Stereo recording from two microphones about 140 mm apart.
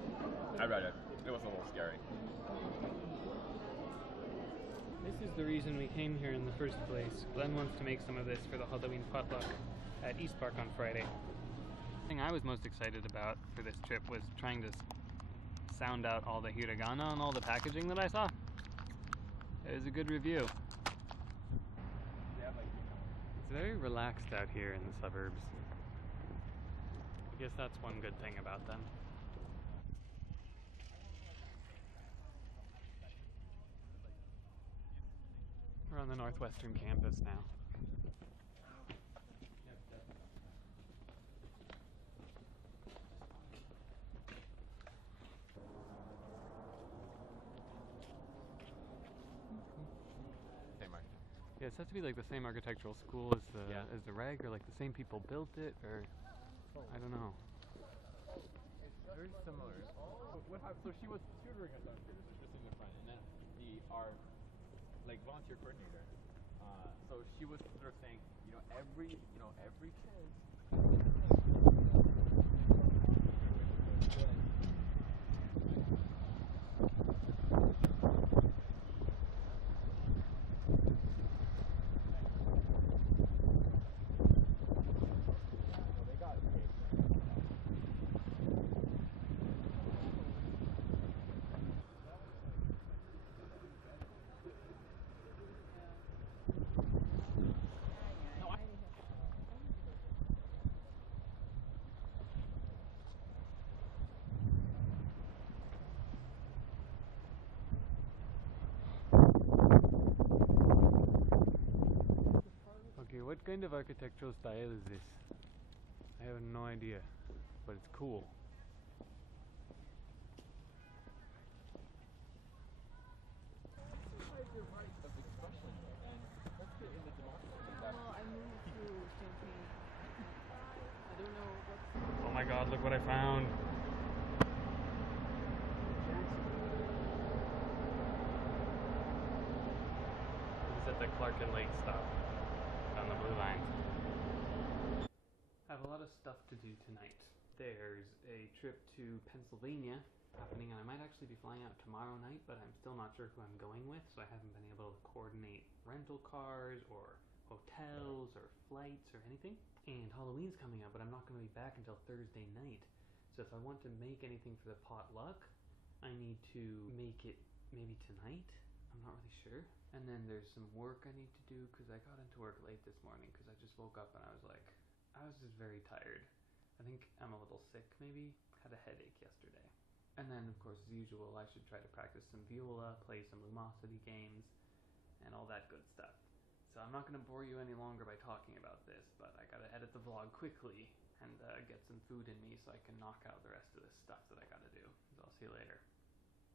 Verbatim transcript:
I read it. It was a little scary. This is the reason we came here in the first place. Glenn wants to make some of this for the Halloween potluck at East Park on Friday. The thing I was most excited about for this trip was trying to sound out all the hiragana on all the packaging that I saw. It was a good review. It's very relaxed out here in the suburbs. I guess that's one good thing about them. We're on the Northwestern campus now. Same architecture. Yeah, it has to be like the same architectural school as the yeah. as the reg, or like the same people built it, or I don't know. It's very similar. So, what happened? So she was tutoring us downstairs, so just in the front, and then the our like volunteer coordinator. Uh, so she was sort of saying, you know, every you know every kid. What kind of architectural style is this? I have no idea, but it's cool. Your right of expression, and that's good in the democracy. Well, I moved to Champaign. I don't know what's... Oh my god, look what I found! This is at the Clark and Lake stop on the Blue Line. I have a lot of stuff to do tonight. There's a trip to Pennsylvania happening, and I might actually be flying out tomorrow night, but I'm still not sure who I'm going with, so I haven't been able to coordinate rental cars or hotels or flights or anything. And Halloween's coming up, but I'm not going to be back until Thursday night. So if I want to make anything for the potluck, I need to make it maybe tonight. I'm not really sure. And then there's some work I need to do, because I got into work late this morning because I just woke up and I was like, I was just very tired. I think I'm a little sick maybe. Had a headache yesterday. And then, of course, as usual, I should try to practice some viola, play some Lumosity games, and all that good stuff. So I'm not going to bore you any longer by talking about this, but I gotta edit the vlog quickly and uh, get some food in me so I can knock out the rest of this stuff that I gotta do. So I'll see you later.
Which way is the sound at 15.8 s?
Centre (ahead or behind).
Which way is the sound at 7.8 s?
Centre (ahead or behind).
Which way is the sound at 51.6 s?
5° left (ahead or behind).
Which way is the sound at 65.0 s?
65° left (ahead or behind).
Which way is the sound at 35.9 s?
Centre (ahead or behind).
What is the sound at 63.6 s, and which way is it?
Vehicle, 60° left (ahead or behind).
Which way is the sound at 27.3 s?
5° left (ahead or behind).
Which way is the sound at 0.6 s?
10° right (ahead or behind).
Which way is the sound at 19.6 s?
5° left (ahead or behind).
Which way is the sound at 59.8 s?
30° left (ahead or behind).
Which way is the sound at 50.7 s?
10° right (ahead or behind).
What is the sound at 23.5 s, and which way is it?
Speech, 5° left (ahead or behind).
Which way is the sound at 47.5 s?
5° left (ahead or behind).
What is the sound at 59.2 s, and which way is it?
Speech, 25° right (ahead or behind).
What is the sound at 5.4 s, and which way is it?
Speech, 5° left (ahead or behind).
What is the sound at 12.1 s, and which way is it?
Speech, centre (ahead or behind).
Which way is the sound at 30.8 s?
50° right (ahead or behind).